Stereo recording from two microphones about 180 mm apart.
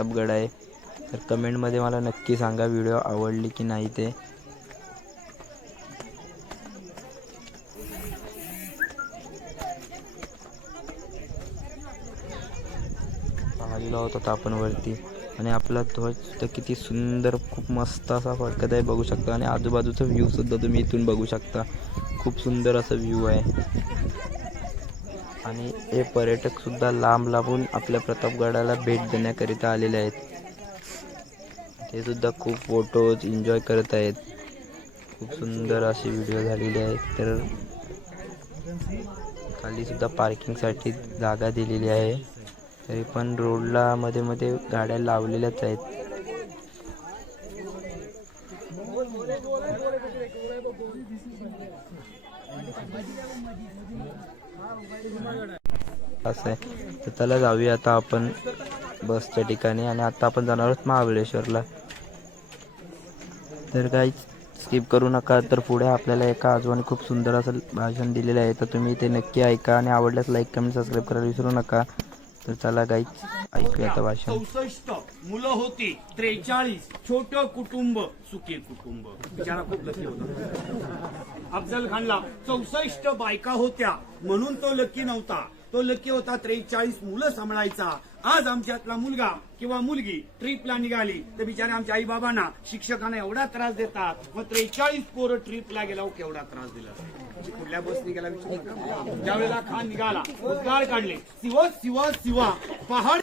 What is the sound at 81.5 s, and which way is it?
Speech, 10° left (ahead or behind).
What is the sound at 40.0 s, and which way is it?
Speech, 5° left (ahead or behind).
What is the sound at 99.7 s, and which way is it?
Speech, 5° left (ahead or behind).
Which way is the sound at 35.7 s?
5° left (ahead or behind).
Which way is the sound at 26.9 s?
15° left (ahead or behind).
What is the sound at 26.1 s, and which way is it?
Speech, centre (ahead or behind).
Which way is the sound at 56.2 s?
10° left (ahead or behind).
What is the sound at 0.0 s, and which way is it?
Speech, 5° left (ahead or behind).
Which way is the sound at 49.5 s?
65° right (ahead or behind).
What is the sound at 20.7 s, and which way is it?
Speech, centre (ahead or behind).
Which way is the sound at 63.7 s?
15° left (ahead or behind).